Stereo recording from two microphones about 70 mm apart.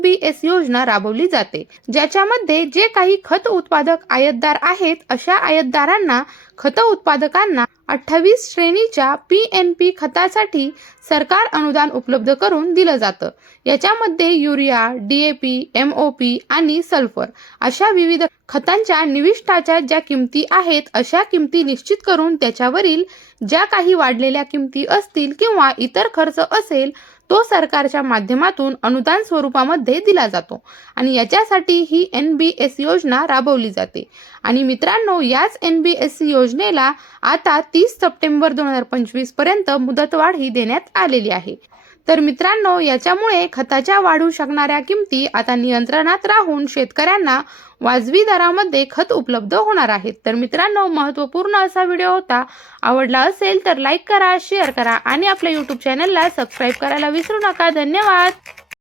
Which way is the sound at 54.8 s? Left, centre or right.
Right.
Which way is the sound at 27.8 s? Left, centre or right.
Right.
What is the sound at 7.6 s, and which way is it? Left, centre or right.
A woman's voice, right.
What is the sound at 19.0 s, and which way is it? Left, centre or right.
A woman's voice, right.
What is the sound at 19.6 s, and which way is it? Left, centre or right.
A woman's voice, right.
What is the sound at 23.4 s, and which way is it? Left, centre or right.
Speech, right.